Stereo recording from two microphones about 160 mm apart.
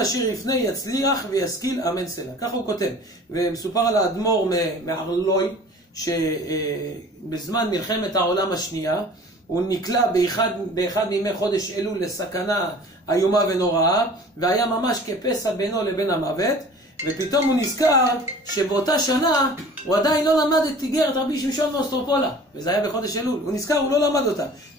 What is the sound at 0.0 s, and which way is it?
Speech, 20° left (ahead or behind).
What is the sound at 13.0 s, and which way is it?
Speech, 20° left (ahead or behind).